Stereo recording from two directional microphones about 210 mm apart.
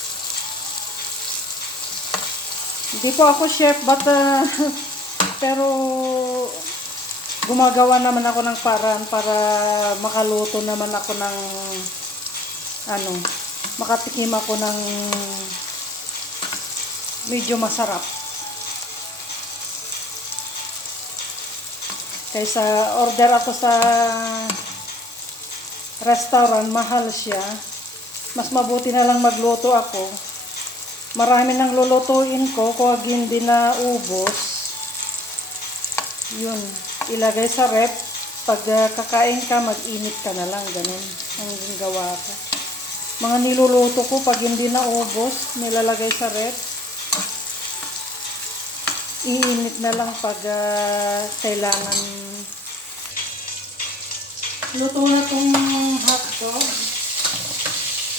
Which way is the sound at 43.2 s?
15° left (ahead or behind).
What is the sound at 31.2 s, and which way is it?
Speech, 15° left (ahead or behind).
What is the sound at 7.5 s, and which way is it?
Speech, 15° left (ahead or behind).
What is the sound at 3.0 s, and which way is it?
Speech, 15° left (ahead or behind).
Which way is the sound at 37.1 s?
15° left (ahead or behind).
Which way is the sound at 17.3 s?
10° left (ahead or behind).